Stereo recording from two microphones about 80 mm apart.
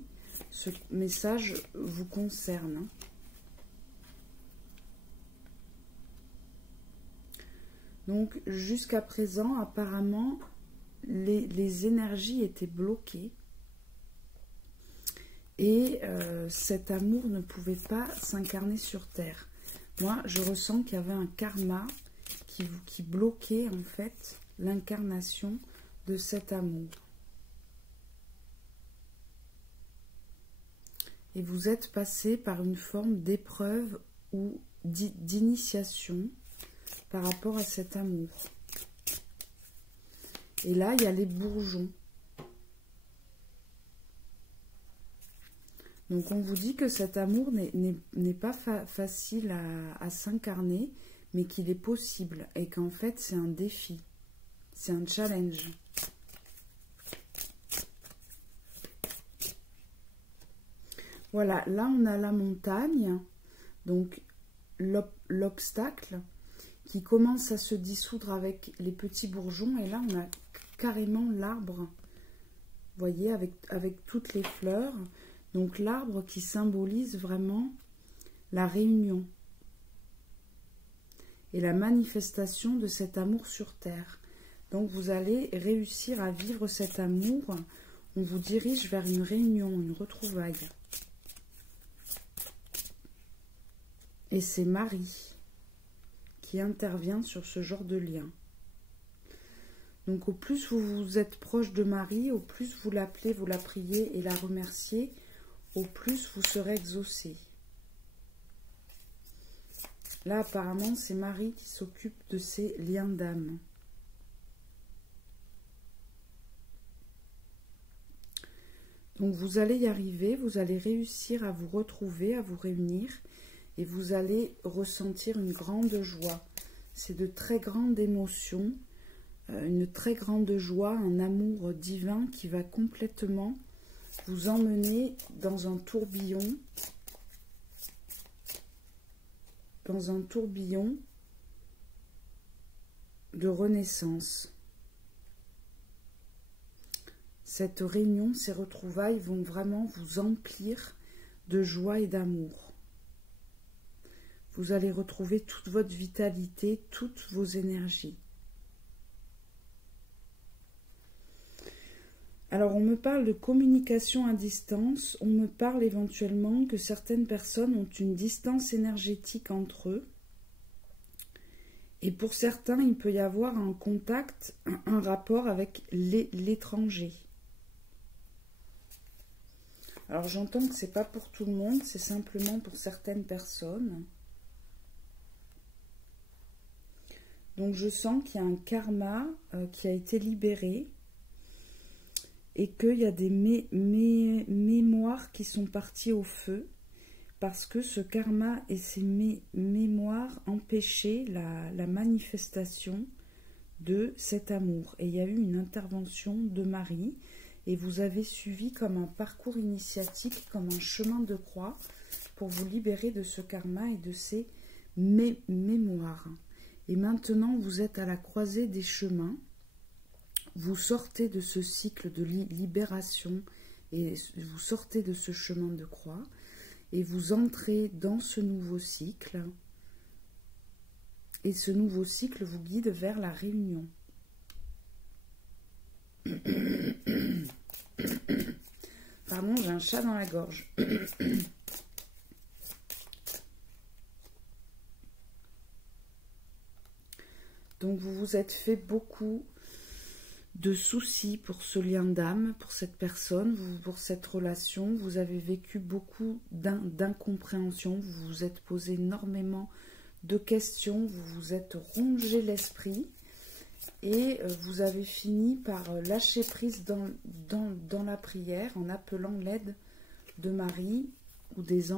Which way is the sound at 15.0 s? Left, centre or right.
Right.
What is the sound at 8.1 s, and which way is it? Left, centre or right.
Speech, right.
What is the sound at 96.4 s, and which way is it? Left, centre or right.
Speech, right.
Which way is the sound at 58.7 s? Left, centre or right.
Right.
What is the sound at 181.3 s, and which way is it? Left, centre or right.
Speech, right.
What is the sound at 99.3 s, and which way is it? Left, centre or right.
Speech, right.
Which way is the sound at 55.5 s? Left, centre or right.
Right.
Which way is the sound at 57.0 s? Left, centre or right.
Right.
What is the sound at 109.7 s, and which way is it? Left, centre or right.
Speech, right.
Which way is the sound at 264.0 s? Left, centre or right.
Right.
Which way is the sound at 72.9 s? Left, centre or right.
Right.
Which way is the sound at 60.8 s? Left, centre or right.
Right.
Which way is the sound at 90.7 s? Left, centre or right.
Right.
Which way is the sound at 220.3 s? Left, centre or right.
Right.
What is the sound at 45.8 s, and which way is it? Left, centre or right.
Speech, right.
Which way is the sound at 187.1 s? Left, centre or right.
Right.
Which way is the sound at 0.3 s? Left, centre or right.
Right.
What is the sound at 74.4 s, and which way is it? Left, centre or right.
Speech, right.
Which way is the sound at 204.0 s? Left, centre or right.
Right.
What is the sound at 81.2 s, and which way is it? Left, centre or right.
Speech, right.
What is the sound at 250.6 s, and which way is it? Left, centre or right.
Speech, right.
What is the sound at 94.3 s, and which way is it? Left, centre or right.
Speech, right.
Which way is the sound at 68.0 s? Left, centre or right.
Right.